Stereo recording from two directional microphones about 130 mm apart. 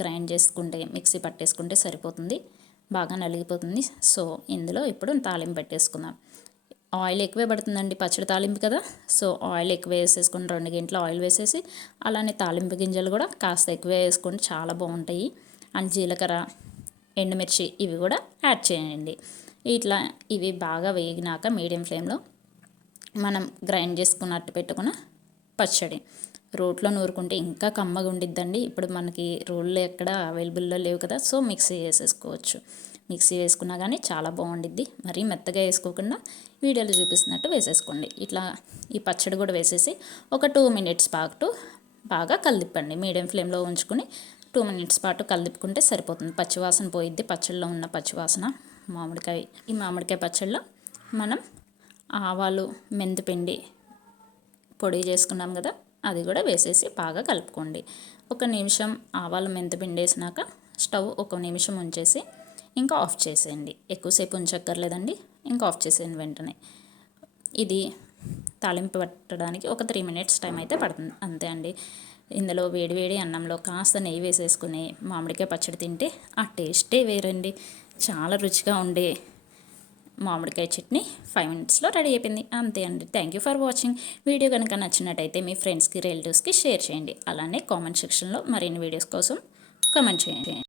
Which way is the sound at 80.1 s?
35° left (ahead or behind).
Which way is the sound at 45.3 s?
35° left (ahead or behind).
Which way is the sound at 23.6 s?
40° left (ahead or behind).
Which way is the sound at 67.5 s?
40° left (ahead or behind).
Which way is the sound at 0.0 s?
40° left (ahead or behind).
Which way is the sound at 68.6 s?
40° left (ahead or behind).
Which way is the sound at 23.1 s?
25° left (ahead or behind).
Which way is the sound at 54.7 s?
40° left (ahead or behind).